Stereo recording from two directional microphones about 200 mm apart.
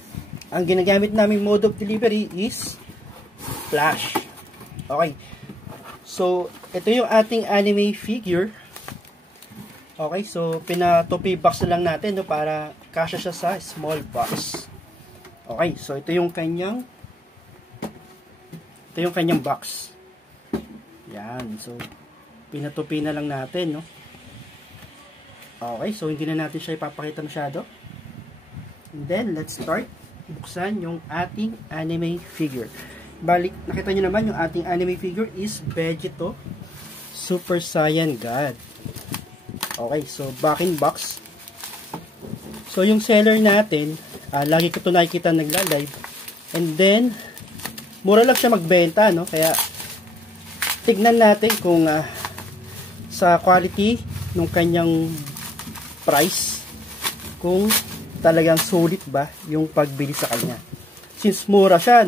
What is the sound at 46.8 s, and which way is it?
Speech, 25° left (ahead or behind).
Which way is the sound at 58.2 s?
15° left (ahead or behind).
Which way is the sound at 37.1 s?
20° left (ahead or behind).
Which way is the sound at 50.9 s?
20° left (ahead or behind).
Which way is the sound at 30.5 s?
5° left (ahead or behind).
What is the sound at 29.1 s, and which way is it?
Speech, 15° left (ahead or behind).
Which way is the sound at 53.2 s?
20° left (ahead or behind).